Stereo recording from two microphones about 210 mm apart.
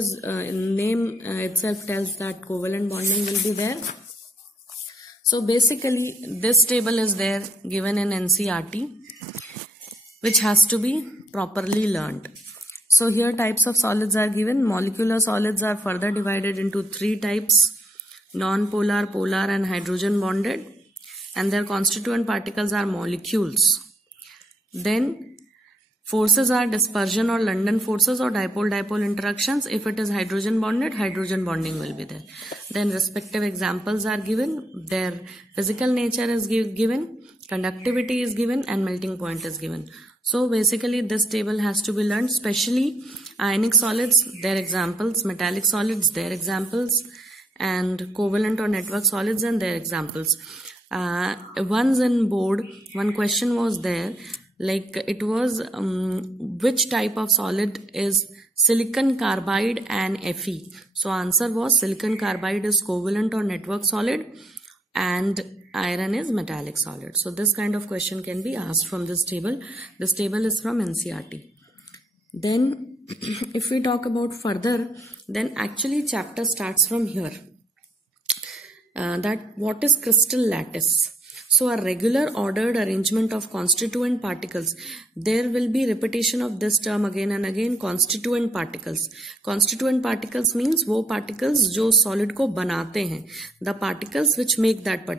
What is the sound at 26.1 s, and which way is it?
A woman's voice, centre (ahead or behind).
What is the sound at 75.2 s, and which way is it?
A woman's voice, centre (ahead or behind).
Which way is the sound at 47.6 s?
Centre (ahead or behind).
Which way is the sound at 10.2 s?
Centre (ahead or behind).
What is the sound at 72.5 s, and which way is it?
A woman's voice, 25° left (ahead or behind).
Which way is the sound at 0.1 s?
15° left (ahead or behind).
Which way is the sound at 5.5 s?
15° left (ahead or behind).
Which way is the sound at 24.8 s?
Centre (ahead or behind).